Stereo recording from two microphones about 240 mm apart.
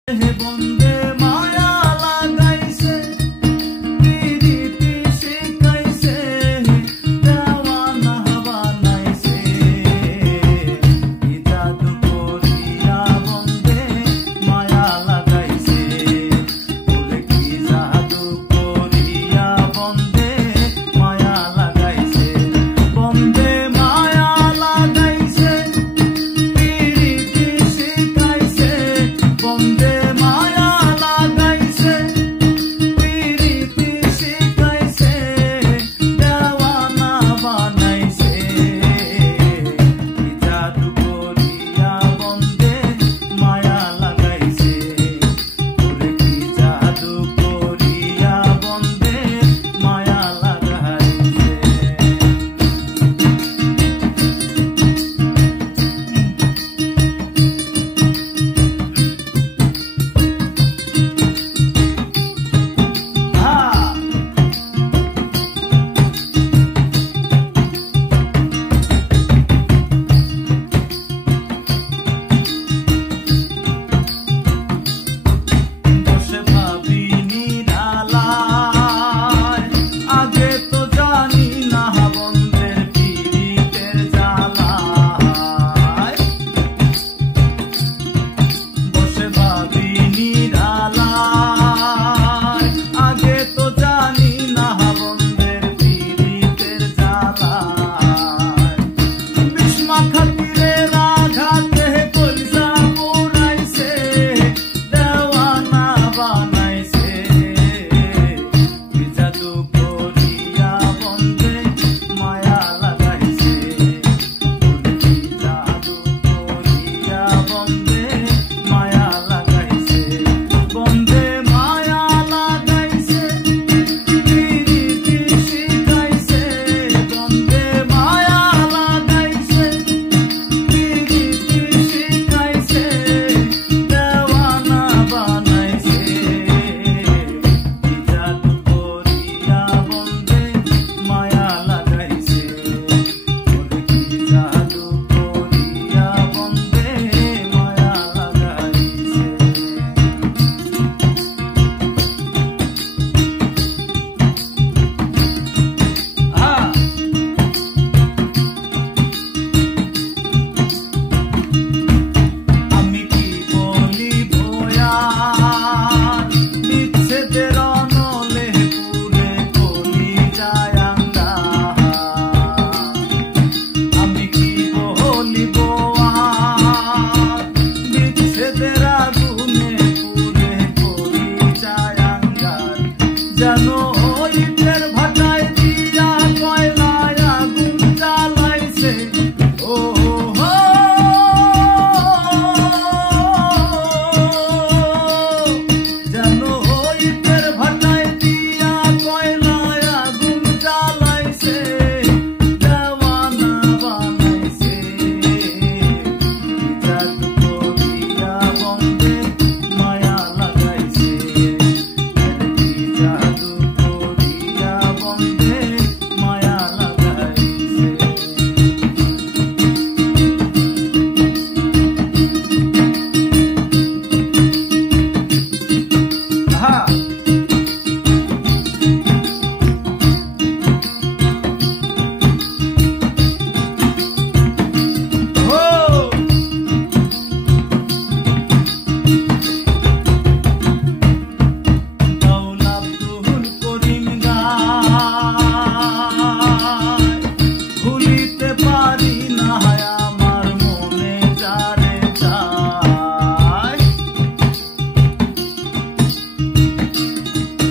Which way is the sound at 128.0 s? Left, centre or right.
Centre.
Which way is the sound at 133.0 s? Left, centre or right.
Centre.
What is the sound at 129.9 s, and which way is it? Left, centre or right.
Music, centre.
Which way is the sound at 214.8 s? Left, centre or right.
Centre.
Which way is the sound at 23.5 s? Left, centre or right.
Centre.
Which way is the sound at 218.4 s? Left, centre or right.
Centre.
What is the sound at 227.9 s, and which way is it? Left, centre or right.
Music, centre.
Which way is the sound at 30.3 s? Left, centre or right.
Centre.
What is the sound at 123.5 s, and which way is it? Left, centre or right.
Music, centre.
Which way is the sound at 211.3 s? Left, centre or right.
Centre.